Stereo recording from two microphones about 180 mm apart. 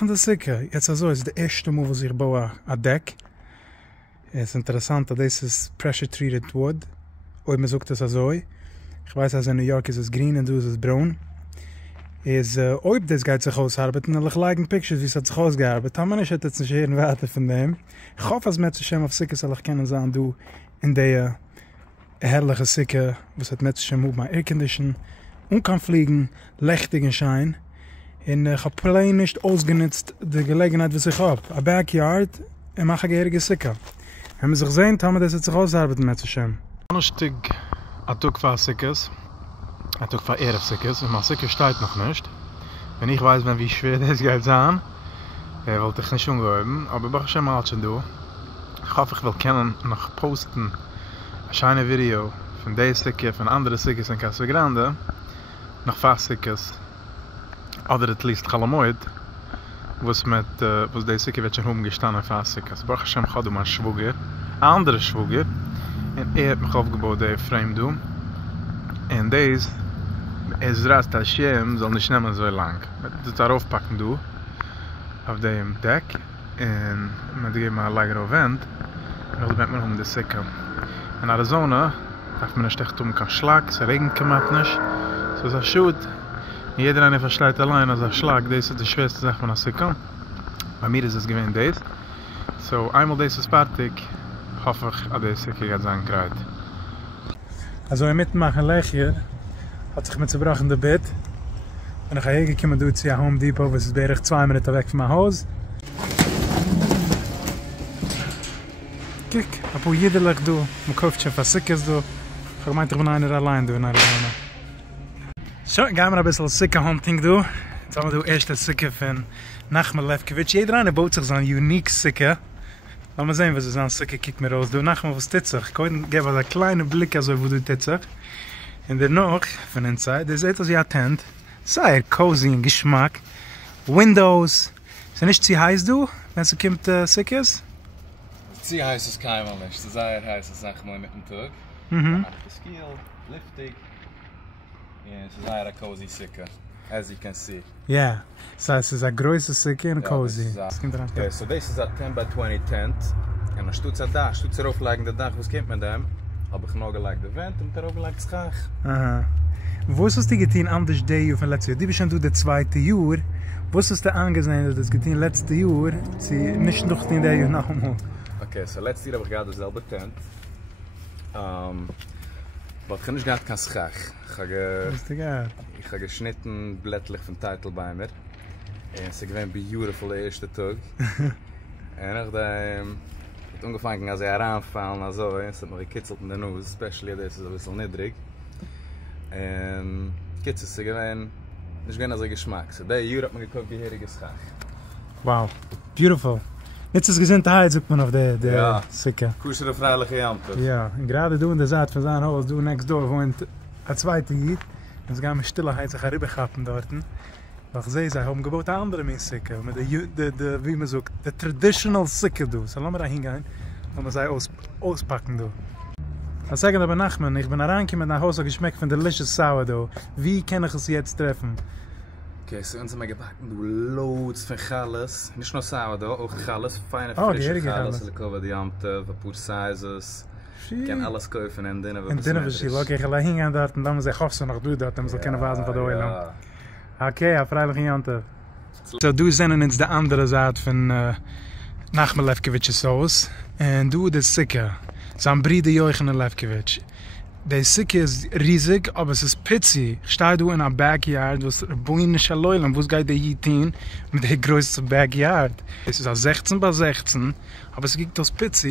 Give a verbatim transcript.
Und das ist sicher. Jetzt also ist das erste Mal, was ich baue ein Deck. Es ist interessant, das ist pressure-treated wood. Und man sagt das also. Ich weiß, dass in New York ist es grün und du ist es braun. Is, uh, ob das geht sich ausarbeiten, und ich lege Pictures, wie es hat sich ausgearbeitet. Aber ich hätte jetzt nicht hören weiter von dem. Ich hoffe, als Metzschem auf Sikker soll ich kennen sagen, du in der herrliche Sikker, was hat Metzschem auf mein Aircondition, und kann fliegen, lächtigen Schein. Und ich habe allein nicht ausgenutzt die Gelegenheit, was ich habe. A Backyard, ich mache gärige Sikker. Wenn wir sich sehen, haben wir das jetzt sich ausarbeiten, Metzschem. Donnerstag, ein Tag für Sikkers. Ein Tag für Erev Sikkers, und mein Sikker steht noch nicht. Wenn ich weiß, wie schwer das geht sein, äh, wollte ich nicht schon geben, aber ich schon mal schon da. Ich hoffe, ich will können noch posten ein schönes Video von diesem Sikker, von anderen Sikkers in Casa Grande, noch fast Sikkers, oder at least Chalamoid, was mit, äh, was dieser Sikker wird schon rumgestanden, fast Sikkers. Aber ich habe um einen Schwuger, ein anderer Schwuger, und er hat mich aufgebaut, der Frame du. Und das, es rast Hashem, soll nicht nehmen so lang. Das darauf packen du, auf dem Deck, und man gibt mir ein lager Wind, und dann bringt man um die Sikker. In Arizona darf man nicht echt um keinen Schlag, es regnet gemacht nicht, so ist es schut. Jeder eine versteht allein als ein Schlag, das ist die schwerste Sache von der Sikker. Bei mir ist es gewähnt das. So, einmal das ist fertig, hoffe ich, dass die Sikker geht sein gerät. Also im Mitmachen Lechir hat sich mit zerbrochenem Bett. Und ich habe hier gekommen durch zu Home Depot, was ist berg zwei Minuten weg von meinem Haus. Kijk, ich habe jederlich do, man kauft schon was Sikkers do. Ich habe gemeint, ich bin einer allein do in Arizona. So, gehen wir ein bisschen Sikker Hunting do. Jetzt haben wir do erst das Sikker von Nachman Lefkowitz. Jeder eine baut sich so ein unique Sikker. Lass mal sehen, was es an Sikker kiekt mir raus. Du, Nachman, was titzig. Ich kann geben einen kleinen Blick, also wo du titzig. Und danach, von inside, das ist etwas ja tent. Sehr cozy in Geschmack. Windows. Ist nicht zu heiß, du, wenn es kommt uh, Sikkers? Zu heiß ist keinmal nicht. Es ist sehr heiß, sag ich mal, mit dem Tag. Mhm. Skill, liftig. Ja, es ist sehr cozy Sikker. As you can see. Yeah, so es ist ein größer Sikker und cozy. Okay, so this is a ten by twenty tent. Und dann stutzt er da, stutzt er auflegen der Dach, was kommt mit dem? Habe ich noch gelegt der Wind und darauf gelegt das Schach. Aha. Wo ist das die getan anders der Jahr von letztes Jahr? Die bist schon du der zweite Jahr. Wo ist das der angesehen, dass das getan letzte Jahr? Sie nicht noch in der Jahr nochmal. Okay, so letztes Jahr habe ich gerade dasselbe Tent. Um, aber ich habe nicht gehabt kein Schach. Ich habe, ich habe geschnitten blättlich vom Titel bei mir. Und es war ein beautiful erster Tag. Und dann hat angefangen, als er heranfallen und so. Es hat noch gekitzelt in der Nuss, especially das ist ein bisschen niedrig. Und kitzelt sich gewesen, nicht gewesen als ein Geschmack. So, der Jahr hat man gekauft, gehöriges Schach. Wow, beautiful. Jetzt ist Gesundheit, sagt man auf der, der ja. Sikker. Kusher der freiliche Amtes. Ja, und gerade du in der Seite von seinem Haus, du next door wohnt ein zweiter Jid. Und sie gehen mit Stillheit sich herübergehappen dort. Weil ich sehe, sie haben gebaut andere mit Sikker. Mit der, de, de, wie man sagt, der traditional Sikker du. So lassen wir da hingehen und wir sie aus, auspacken du. Ich sage aber Nachman, ich bin reingekommen nach Hause geschmeckt von delicious Sourdough. Wie kann ich es jetzt treffen? Okay, so uns haben wir gebacken, du loads von Challes. Nicht nur Sourdough, auch Challes, feine frische Challes. Ich habe die Amte, ein paar Sizes. Ich kann alles kaufen und dann haben wir ein bisschen. Okay, ich gehe hingehen dort und dann muss ich hoffen, noch du dort, dann muss ich keine Vasen von der Oil. Okay, ja, freilich Amte. So, du sind jetzt die andere Seite von uh, Nachman Lefkowitz' Haus. Und du, das Sikker. Sein Bruder Jochen Lefkowitz. Der Sikker ist riesig, aber es ist pitzig. Ich stehe du in einer Backyard, wo es boinische Leulen, wo es geht der Jitin mit der größten Backyard. Es ist sechzehn bei sechzehn, aber es gibt das pitzig.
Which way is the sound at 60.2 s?
5° right (ahead or behind).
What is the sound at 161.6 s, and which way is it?
Speech, 15° right (ahead or behind).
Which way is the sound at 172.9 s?
15° left (ahead or behind).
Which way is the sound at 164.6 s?
10° right (ahead or behind).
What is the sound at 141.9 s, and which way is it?
Speech, 15° left (ahead or behind).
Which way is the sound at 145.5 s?
15° left (ahead or behind).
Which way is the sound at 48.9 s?
10° right (ahead or behind).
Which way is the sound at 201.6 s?
35° left (ahead or behind).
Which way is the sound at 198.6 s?
5° left (ahead or behind).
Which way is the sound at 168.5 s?
20° left (ahead or behind).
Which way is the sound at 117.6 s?
10° left (ahead or behind).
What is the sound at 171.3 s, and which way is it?
Speech, 15° left (ahead or behind).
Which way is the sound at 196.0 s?
35° left (ahead or behind).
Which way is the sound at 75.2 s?
10° right (ahead or behind).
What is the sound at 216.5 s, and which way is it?
Speech, 20° left (ahead or behind).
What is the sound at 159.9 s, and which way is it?
Speech, 15° right (ahead or behind).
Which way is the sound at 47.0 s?
10° right (ahead or behind).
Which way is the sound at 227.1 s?
15° left (ahead or behind).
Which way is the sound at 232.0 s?
20° left (ahead or behind).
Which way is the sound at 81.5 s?
5° right (ahead or behind).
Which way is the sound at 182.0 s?
15° left (ahead or behind).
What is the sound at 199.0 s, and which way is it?
Speech, 20° left (ahead or behind).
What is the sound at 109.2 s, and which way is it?
Speech, 10° left (ahead or behind).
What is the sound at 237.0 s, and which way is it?
Speech, 15° right (ahead or behind).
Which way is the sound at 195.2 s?
25° left (ahead or behind).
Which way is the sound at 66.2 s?
10° right (ahead or behind).